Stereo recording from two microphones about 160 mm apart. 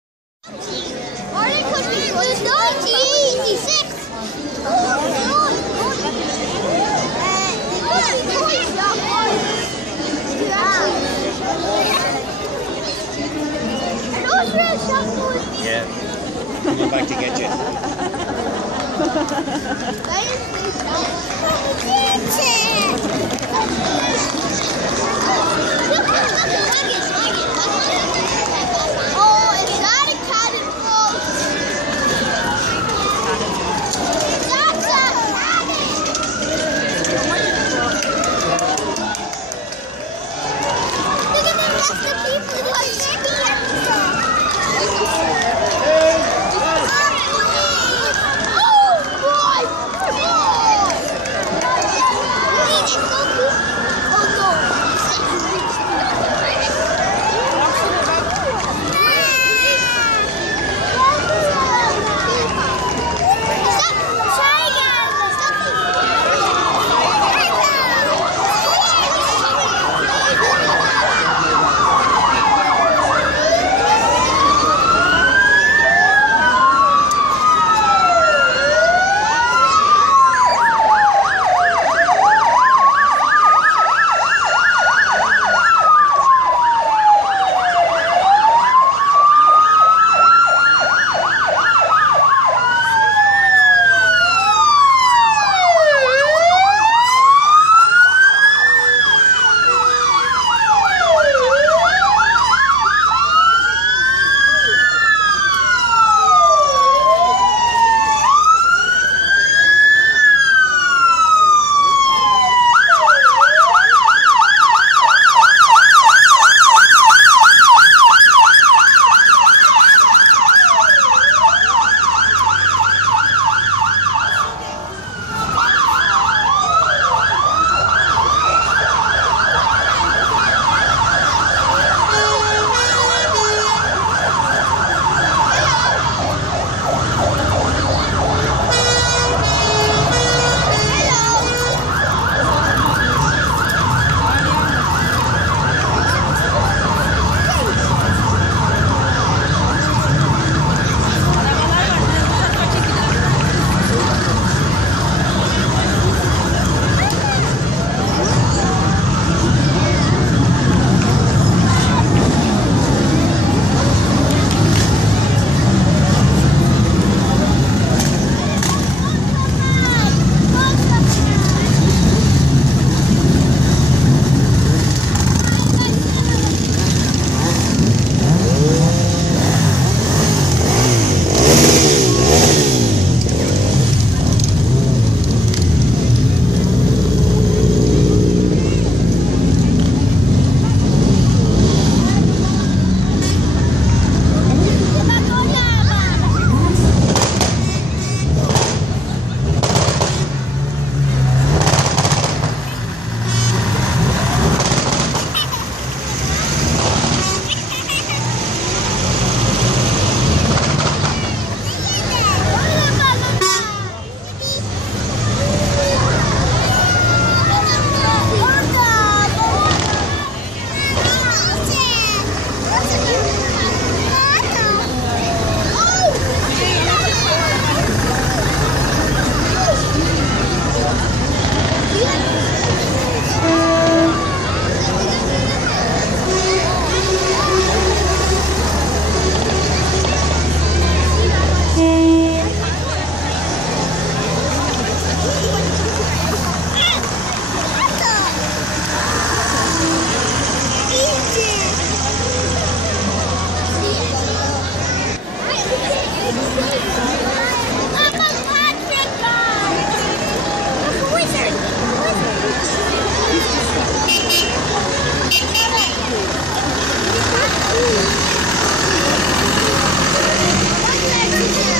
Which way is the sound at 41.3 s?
25° right (ahead or behind).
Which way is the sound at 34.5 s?
20° right (ahead or behind).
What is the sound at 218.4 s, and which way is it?
Music, 25° left (ahead or behind).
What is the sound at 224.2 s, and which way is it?
Children playing, 55° left (ahead or behind).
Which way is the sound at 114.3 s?
5° left (ahead or behind).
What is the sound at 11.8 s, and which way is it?
Chatter, 55° left (ahead or behind).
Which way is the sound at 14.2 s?
20° right (ahead or behind).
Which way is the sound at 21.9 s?
55° left (ahead or behind).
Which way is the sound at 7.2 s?
20° right (ahead or behind).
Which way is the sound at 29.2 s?
25° right (ahead or behind).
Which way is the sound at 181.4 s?
50° right (ahead or behind).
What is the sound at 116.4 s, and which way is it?
Emergency vehicle, 10° right (ahead or behind).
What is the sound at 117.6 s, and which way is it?
Emergency vehicle, 25° right (ahead or behind).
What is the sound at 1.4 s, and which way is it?
Children playing, 25° right (ahead or behind).